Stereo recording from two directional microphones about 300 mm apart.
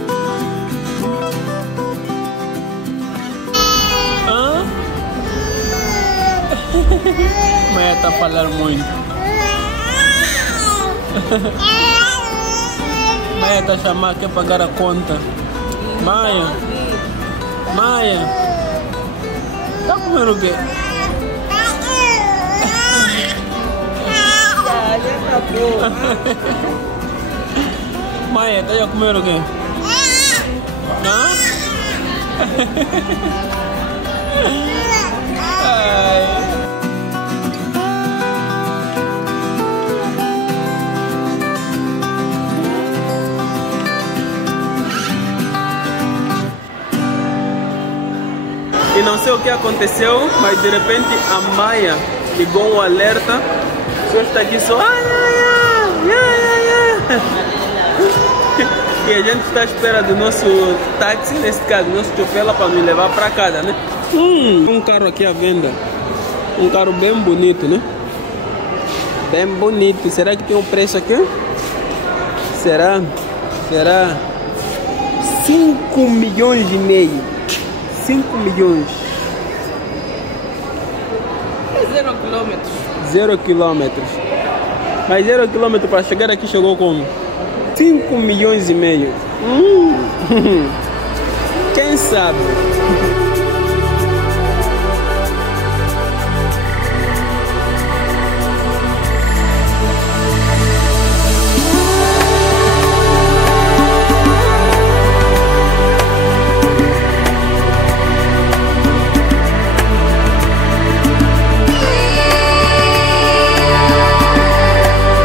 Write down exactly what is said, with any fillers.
Hã? Maia tá falando muito. Maia tá chamando que é pagar a conta. Maia. Maia. Tá comendo o quê? Maia, tá já comendo o quê? Hã? Ai. E não sei o que aconteceu, mas de repente a Maia ligou um alerta. O senhor está aqui só. Ai, ai, ai, ai, ai. E a gente está à espera do nosso táxi, nesse caso, nosso chofer lá para nos levar para casa, né? Hum, um carro aqui à venda. Um carro bem bonito, né? Bem bonito. Será que tem um preço aqui? Será? Será? cinco milhões e meio. cinco milhões. É zero quilômetros. Zero quilômetros. Mas zero quilômetros para chegar aqui chegou como? cinco milhões e meio. Hum. Quem sabe?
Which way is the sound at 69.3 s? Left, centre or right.
Centre.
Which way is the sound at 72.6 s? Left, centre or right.
Centre.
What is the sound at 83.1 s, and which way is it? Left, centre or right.
Speech, centre.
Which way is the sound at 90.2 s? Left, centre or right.
Centre.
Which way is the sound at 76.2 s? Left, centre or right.
Centre.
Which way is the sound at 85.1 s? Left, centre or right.
Centre.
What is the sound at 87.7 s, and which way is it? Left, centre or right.
Speech, centre.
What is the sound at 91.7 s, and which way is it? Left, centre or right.
Music, centre.